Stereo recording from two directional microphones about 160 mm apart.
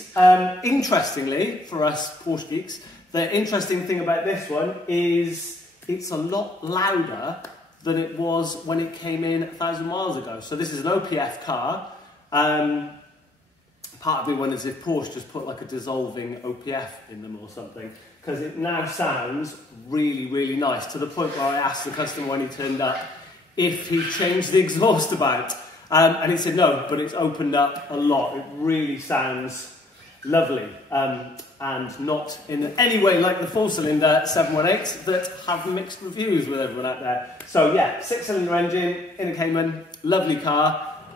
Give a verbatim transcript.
Um, interestingly, for us Porsche geeks, the interesting thing about this one is it's a lot louder than it was when it came in a thousand miles ago. So this is an O P F car. Um, part of me wonders if Porsche just put like a dissolving O P F in them or something, because it now sounds really, really nice, to the point where I asked the customer when he turned up if he changed the exhaust about. Um, and he said no, but it's opened up a lot. It really sounds lovely, um, and not in any way like the four-cylinder seven one eights that have mixed reviews with everyone out there. So yeah, six-cylinder engine in a Cayman, lovely car.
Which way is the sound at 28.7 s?
15° left (ahead or behind).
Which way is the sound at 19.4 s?
20° left (ahead or behind).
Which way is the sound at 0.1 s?
15° left (ahead or behind).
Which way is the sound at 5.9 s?
20° left (ahead or behind).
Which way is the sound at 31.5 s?
20° left (ahead or behind).